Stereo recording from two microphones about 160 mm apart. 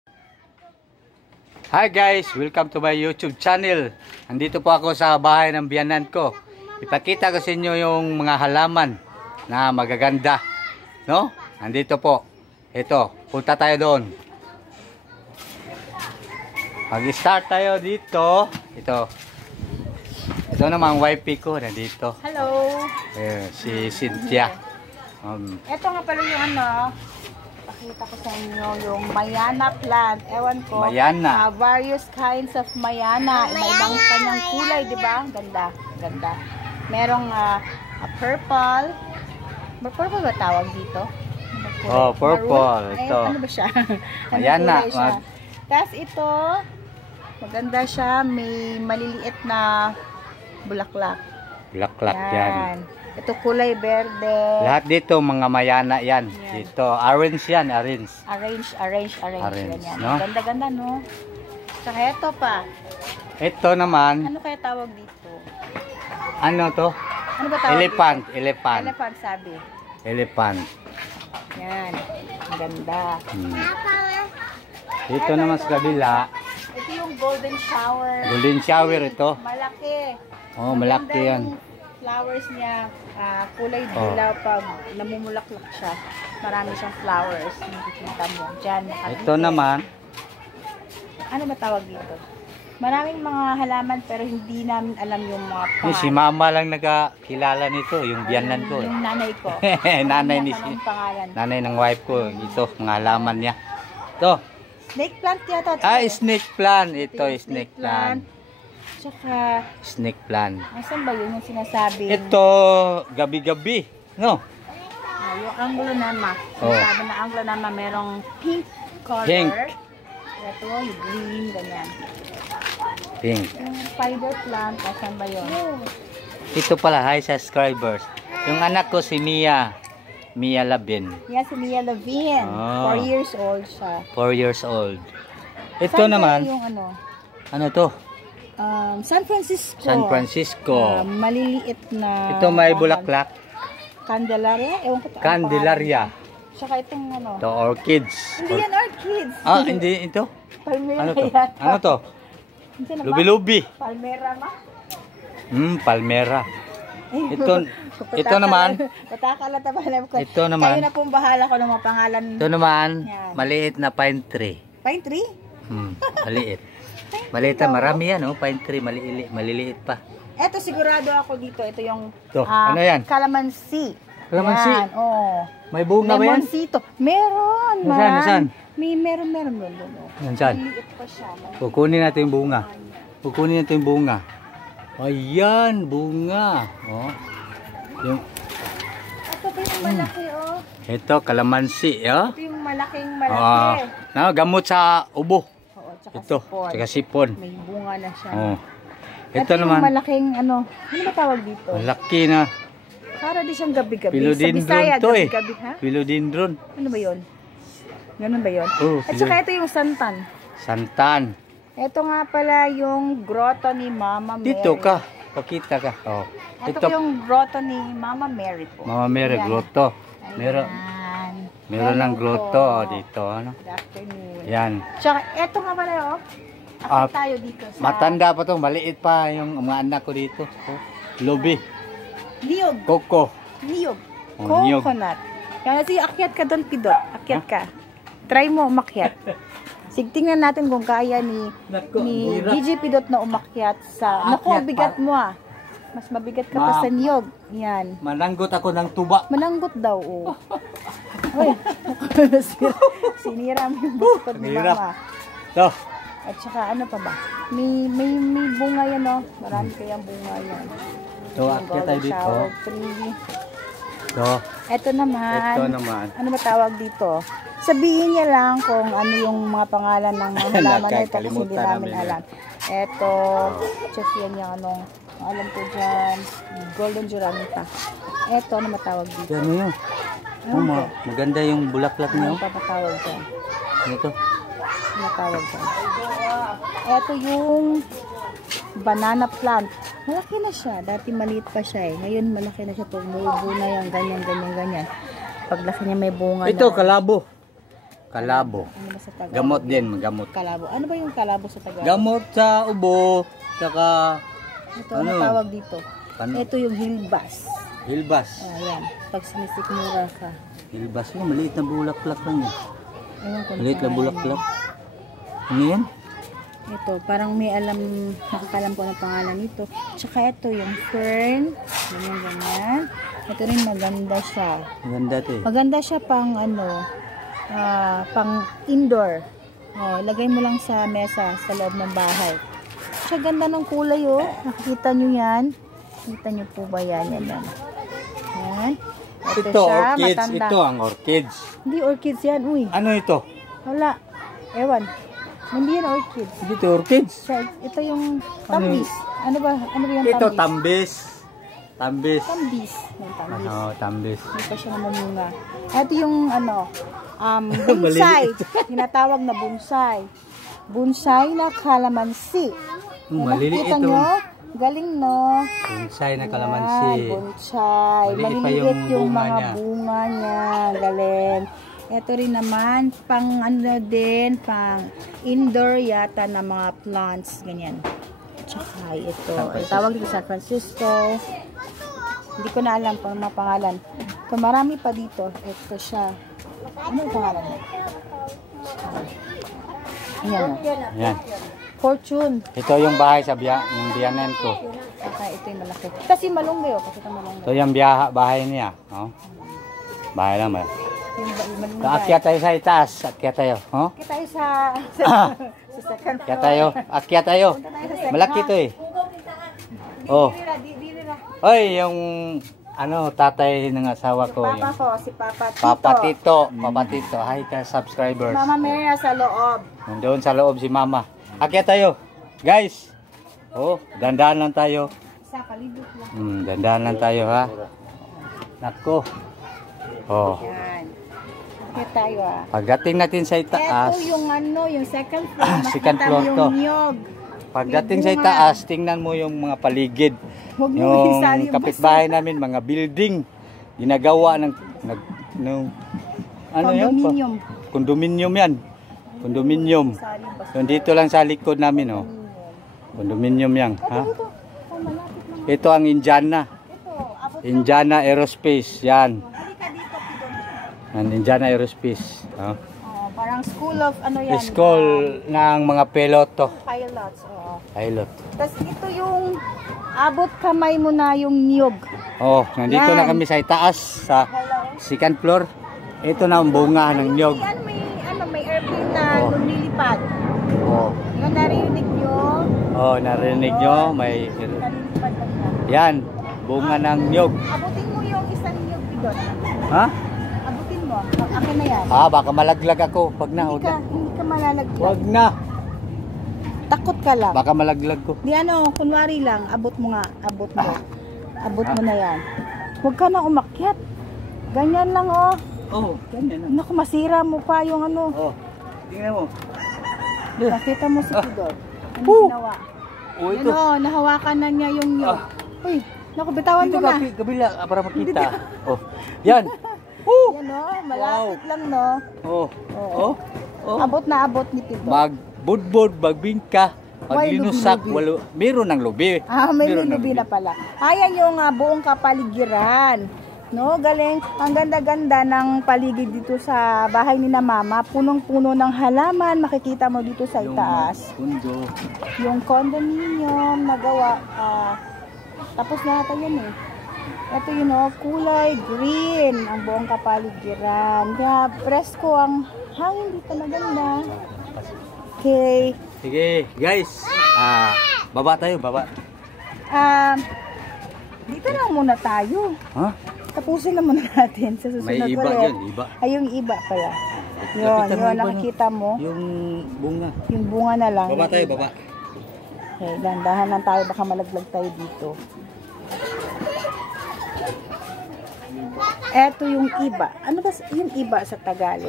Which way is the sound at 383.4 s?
30° right (ahead or behind).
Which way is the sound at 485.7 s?
10° left (ahead or behind).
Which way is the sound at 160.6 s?
50° right (ahead or behind).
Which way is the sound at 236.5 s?
15° left (ahead or behind).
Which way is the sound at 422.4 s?
55° right (ahead or behind).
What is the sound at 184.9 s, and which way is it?
Speech, 40° left (ahead or behind).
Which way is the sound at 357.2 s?
35° right (ahead or behind).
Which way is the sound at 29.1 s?
35° right (ahead or behind).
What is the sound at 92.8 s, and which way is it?
Speech, 10° right (ahead or behind).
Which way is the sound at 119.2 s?
15° right (ahead or behind).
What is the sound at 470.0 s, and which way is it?
Speech, 5° right (ahead or behind).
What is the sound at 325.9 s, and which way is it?
A child's voice, 40° right (ahead or behind).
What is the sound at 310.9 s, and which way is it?
Speech, 30° right (ahead or behind).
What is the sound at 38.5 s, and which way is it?
Speech, 10° right (ahead or behind).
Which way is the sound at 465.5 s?
5° right (ahead or behind).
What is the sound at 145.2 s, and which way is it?
Speech, 20° right (ahead or behind).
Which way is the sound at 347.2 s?
15° left (ahead or behind).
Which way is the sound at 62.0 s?
15° right (ahead or behind).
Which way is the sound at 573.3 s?
10° right (ahead or behind).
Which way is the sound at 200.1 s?
20° left (ahead or behind).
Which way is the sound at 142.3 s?
30° right (ahead or behind).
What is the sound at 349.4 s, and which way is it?
Speech, 25° left (ahead or behind).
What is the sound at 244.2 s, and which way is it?
Speech, 15° left (ahead or behind).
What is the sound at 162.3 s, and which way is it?
Speech, 20° right (ahead or behind).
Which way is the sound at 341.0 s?
20° right (ahead or behind).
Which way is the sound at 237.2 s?
5° right (ahead or behind).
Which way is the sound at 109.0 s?
40° right (ahead or behind).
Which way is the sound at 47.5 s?
25° right (ahead or behind).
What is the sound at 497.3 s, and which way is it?
Speech, 25° left (ahead or behind).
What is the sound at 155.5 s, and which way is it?
Speech, 15° right (ahead or behind).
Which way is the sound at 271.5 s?
20° right (ahead or behind).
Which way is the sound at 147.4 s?
10° right (ahead or behind).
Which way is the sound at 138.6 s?
60° right (ahead or behind).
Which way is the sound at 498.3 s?
35° right (ahead or behind).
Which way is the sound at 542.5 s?
35° left (ahead or behind).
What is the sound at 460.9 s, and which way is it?
Speech, 10° left (ahead or behind).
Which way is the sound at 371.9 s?
70° right (ahead or behind).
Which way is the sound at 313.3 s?
35° right (ahead or behind).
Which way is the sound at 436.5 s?
70° left (ahead or behind).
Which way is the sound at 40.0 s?
20° right (ahead or behind).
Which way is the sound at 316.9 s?
70° right (ahead or behind).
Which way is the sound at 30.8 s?
Centre (ahead or behind).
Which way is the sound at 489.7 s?
15° left (ahead or behind).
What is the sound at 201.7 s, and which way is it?
A child's voice, centre (ahead or behind).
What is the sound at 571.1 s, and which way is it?
Speech, 55° right (ahead or behind).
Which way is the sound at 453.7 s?
Centre (ahead or behind).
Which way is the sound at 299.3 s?
35° right (ahead or behind).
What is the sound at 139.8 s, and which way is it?
Speech, 30° right (ahead or behind).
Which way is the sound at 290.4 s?
30° right (ahead or behind).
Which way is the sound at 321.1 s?
70° right (ahead or behind).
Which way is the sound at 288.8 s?
5° right (ahead or behind).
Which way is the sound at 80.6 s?
30° left (ahead or behind).